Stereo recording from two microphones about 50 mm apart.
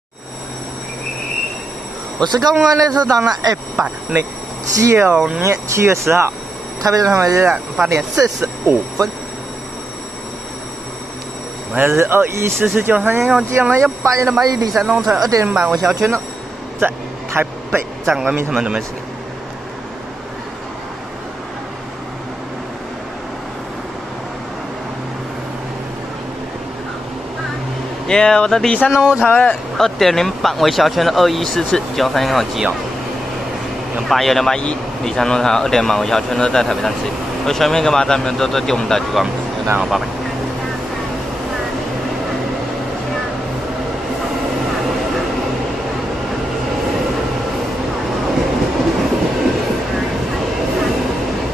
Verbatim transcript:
我是高公列车长的一百零九年七月十号，台北站台北站八点四十五分。我们是二一四四九三年要进了要八年的八一第三通车二点零版，我小圈呢，在台北站外面他们准备时间。耶、yeah, ！我的第三通车二点零版为小圈的二一四四九三号机哦，跟八一两八一第三通车二点版为小圈的在台北站吃，我全面跟八站没有都都丢我们的聚光，大家好，拜拜。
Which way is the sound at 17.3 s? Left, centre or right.
Right.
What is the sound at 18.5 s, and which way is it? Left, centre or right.
Speech, centre.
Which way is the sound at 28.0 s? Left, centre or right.
Centre.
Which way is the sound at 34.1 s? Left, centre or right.
Centre.